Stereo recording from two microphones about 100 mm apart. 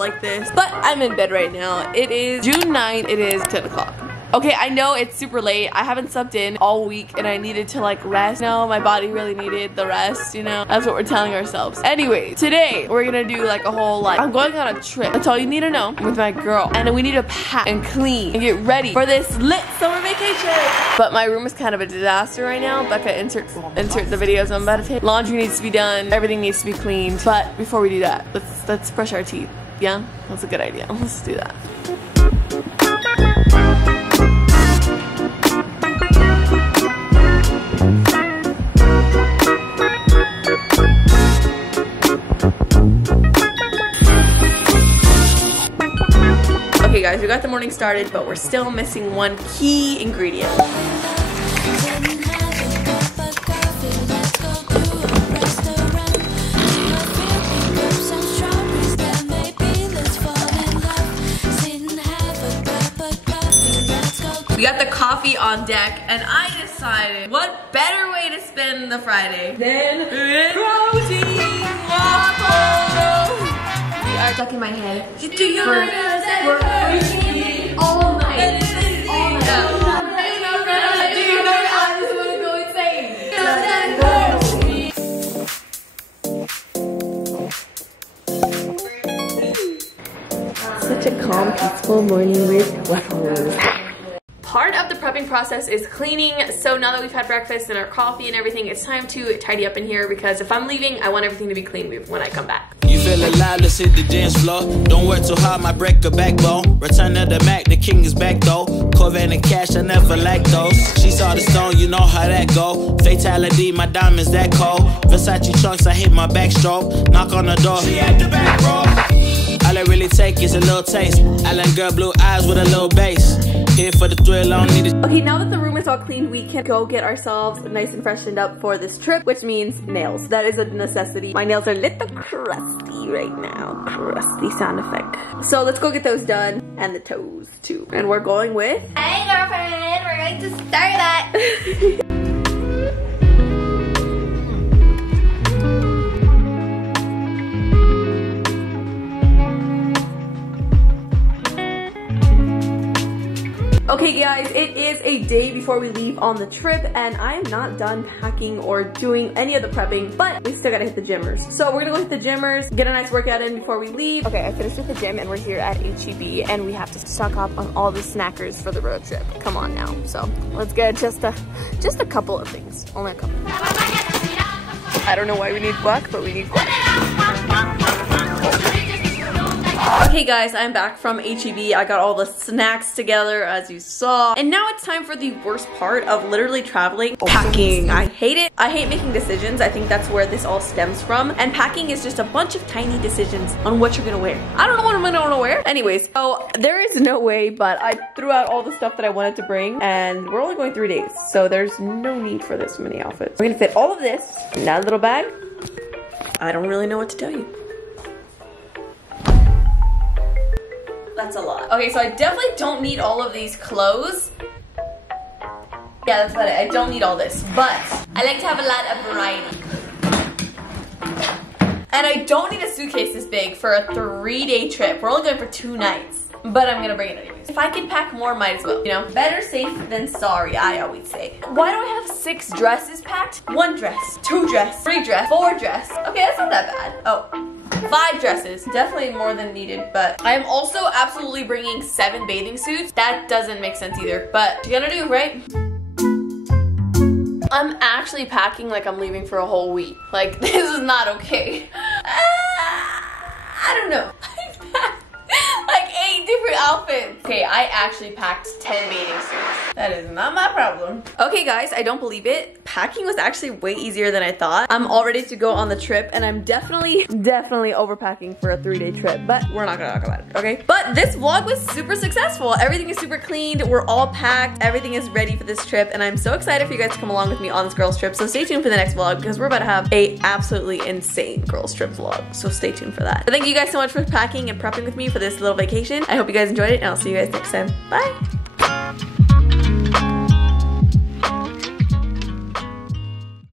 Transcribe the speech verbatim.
like this. But I'm in bed right now. It is June ninth. It is ten o'clock. Okay, I know it's super late. I haven't slept in all week and I needed to like rest. No, my body really needed the rest, you know? That's what we're telling ourselves. Anyway, today we're gonna do like a whole like, I'm going on a trip. That's all you need to know with my girl. And we need to pack and clean and get ready for this lit summer vacation. But my room is kind of a disaster right now. Becca, insert, insert the videos I'm about to take. Laundry needs to be done. Everything needs to be cleaned. But before we do that, let's, let's brush our teeth. Yeah, that's a good idea. Let's do that. Okay guys, we got the morning started, but we're still missing one key ingredient. We got the coffee on deck, and I decided what better way to spend the Friday than protein waffles. Are stuck in my head. You do your for, for freaking all night. All night. Yeah. Do you know I just want to go insane? Such a calm, peaceful morning with waffles. Part of the prepping process is cleaning, so now that we've had breakfast and our coffee and everything, it's time to tidy up in here because if I'm leaving, I want everything to be clean when I come back. You feel alive, let's hit the dance floor. Don't work too hard, my break a backbone. Return of the Mac, the king is back though. Corvette and cash, I never lack those. She saw the stone, you know how that go. Fatality, my diamonds that cold. Versace trunks, I hit my backstroke. Knock on the door, she at the back, bro. All I really take is a little taste. Island girl, blue eyes with a little bass. Here for the thrill, I don't need it. Okay, now that the room is all cleaned, we can go get ourselves nice and freshened up for this trip, which means nails. That is a necessity. My nails are a little crusty right now. Crusty sound effect. So let's go get those done, and the toes too. And we're going with... Hey girlfriend, we're going to start that. Okay guys, it is a day before we leave on the trip and I am not done packing or doing any of the prepping, but we still gotta hit the gymmers. So we're gonna go hit the gymmers, get a nice workout in before we leave. Okay, I finished with the gym and we're here at H E B and we have to stock up on all the snackers for the road trip. Come on now. So let's get just a, just a couple of things, only a couple. I don't know why we need guac, but we need guac. Okay guys, I'm back from H E B. I got all the snacks together as you saw. And now it's time for the worst part of literally traveling, packing. I hate it. I hate making decisions. I think that's where this all stems from. And packing is just a bunch of tiny decisions on what you're gonna wear. I don't know what I'm gonna wear. Anyways, so there is no way, but I threw out all the stuff that I wanted to bring and we're only going three days. So there's no need for this many outfits. We're gonna fit all of this in that little bag. I don't really know what to tell you. That's a lot. Okay, so I definitely don't need all of these clothes. Yeah, that's about it. I don't need all this, but I like to have a lot of variety. And I don't need a suitcase this big for a three-day trip. We're only going for two nights, but I'm gonna bring it anyways. If I can pack more, might as well. You know, better safe than sorry, I always say. Why do I have six dresses packed? One dress, two dress, three dress, four dress. Okay, that's not that bad. Oh. Five dresses, definitely more than needed, but I am also absolutely bringing seven bathing suits. That doesn't make sense either, but you gotta do, right? I'm actually packing like I'm leaving for a whole week. Like, this is not okay. Uh, I don't know. I packed like eight different outfits. Okay, I actually packed ten bathing suits. That is not my problem. Okay guys, I don't believe it. Packing was actually way easier than I thought. I'm all ready to go on the trip and I'm definitely, definitely overpacking for a three-day trip, but we're not gonna talk about it, okay? But this vlog was super successful. Everything is super cleaned. We're all packed. Everything is ready for this trip and I'm so excited for you guys to come along with me on this girls trip. So stay tuned for the next vlog because we're about to have a absolutely insane girls trip vlog. So stay tuned for that. But thank you guys so much for packing and prepping with me for this little vacation. I hope you guys enjoyed it and I'll see you guys next time. Bye.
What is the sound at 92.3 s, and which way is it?
Music, centre (ahead or behind).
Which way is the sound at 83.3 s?
Centre (ahead or behind).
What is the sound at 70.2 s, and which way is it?
Music, 5° right (ahead or behind).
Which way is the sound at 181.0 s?
5° left (ahead or behind).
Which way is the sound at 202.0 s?
10° left (ahead or behind).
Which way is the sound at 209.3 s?
Centre (ahead or behind).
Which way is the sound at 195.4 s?
15° right (ahead or behind).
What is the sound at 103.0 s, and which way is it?
Music, centre (ahead or behind).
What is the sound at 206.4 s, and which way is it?
Speech, centre (ahead or behind).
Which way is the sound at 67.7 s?
Centre (ahead or behind).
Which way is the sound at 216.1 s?
Centre (ahead or behind).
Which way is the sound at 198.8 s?
15° left (ahead or behind).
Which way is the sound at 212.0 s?
Centre (ahead or behind).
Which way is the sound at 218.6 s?
5° right (ahead or behind).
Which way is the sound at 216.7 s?
15° left (ahead or behind).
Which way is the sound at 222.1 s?
Centre (ahead or behind).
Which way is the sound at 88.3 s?
Centre (ahead or behind).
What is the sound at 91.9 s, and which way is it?
Speech, 25° right (ahead or behind).